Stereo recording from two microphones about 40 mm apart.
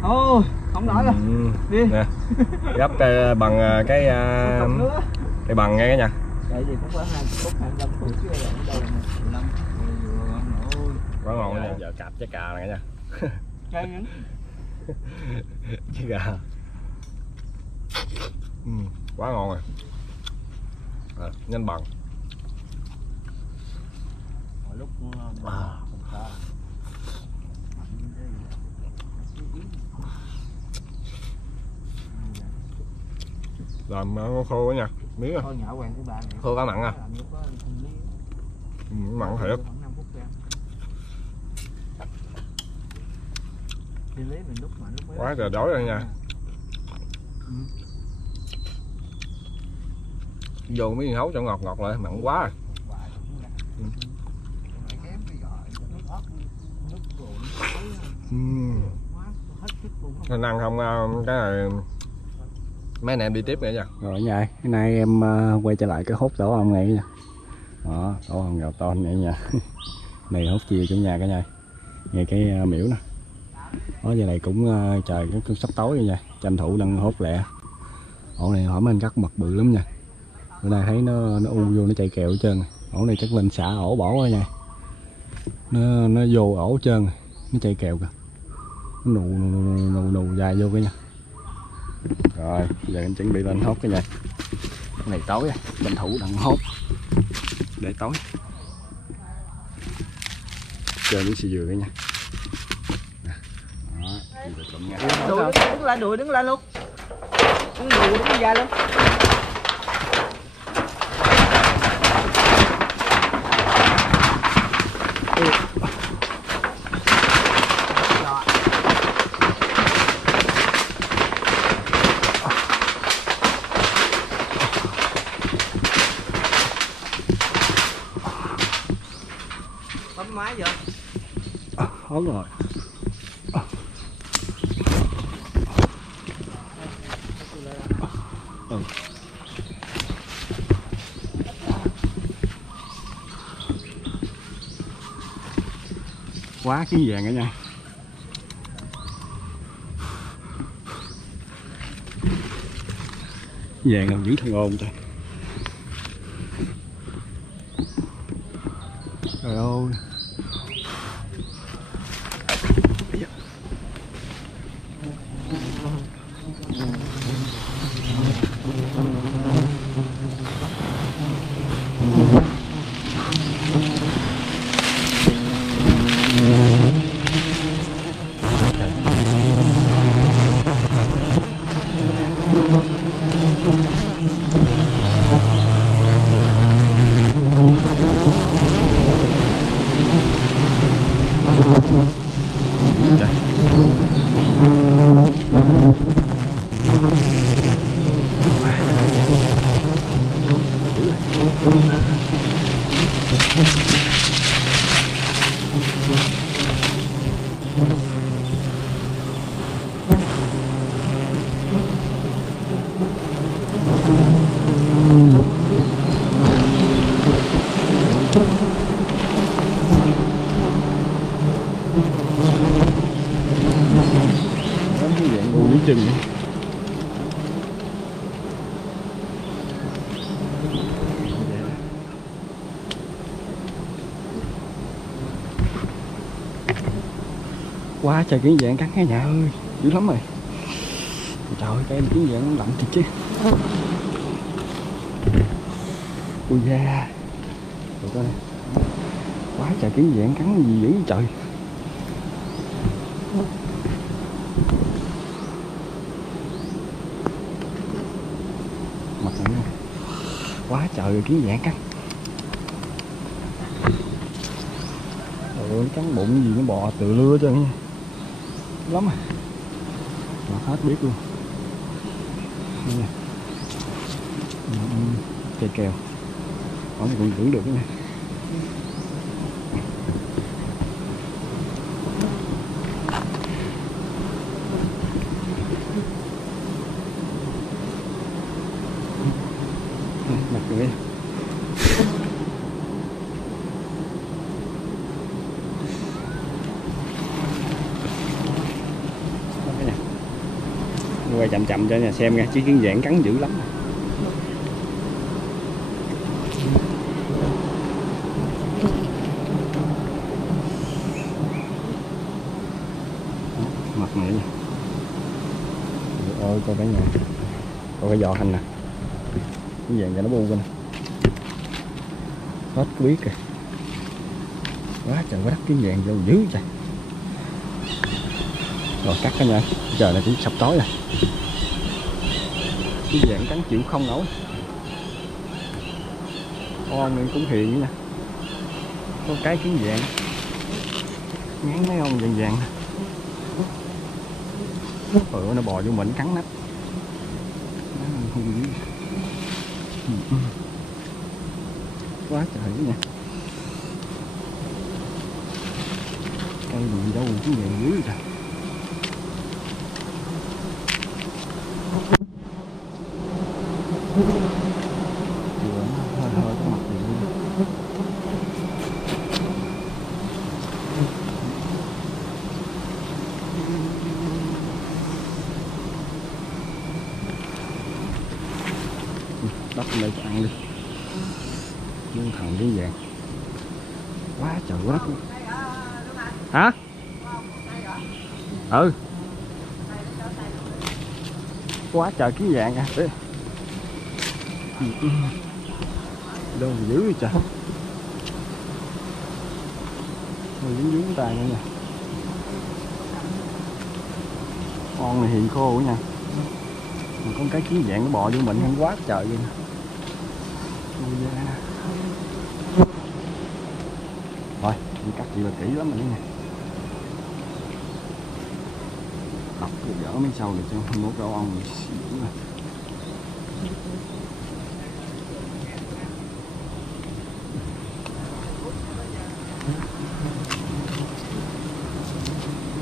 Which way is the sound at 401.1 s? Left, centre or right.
Centre.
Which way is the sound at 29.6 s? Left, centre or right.
Left.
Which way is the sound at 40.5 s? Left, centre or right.
Centre.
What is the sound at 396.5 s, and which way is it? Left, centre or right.
Speech, centre.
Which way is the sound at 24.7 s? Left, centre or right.
Centre.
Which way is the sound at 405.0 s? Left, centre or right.
Centre.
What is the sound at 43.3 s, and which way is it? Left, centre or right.
Vehicle, left.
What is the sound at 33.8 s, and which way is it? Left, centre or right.
Speech, centre.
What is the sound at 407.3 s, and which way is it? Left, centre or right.
Speech, centre.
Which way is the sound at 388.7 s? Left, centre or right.
Centre.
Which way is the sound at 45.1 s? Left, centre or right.
Centre.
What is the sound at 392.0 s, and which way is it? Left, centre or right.
Speech, centre.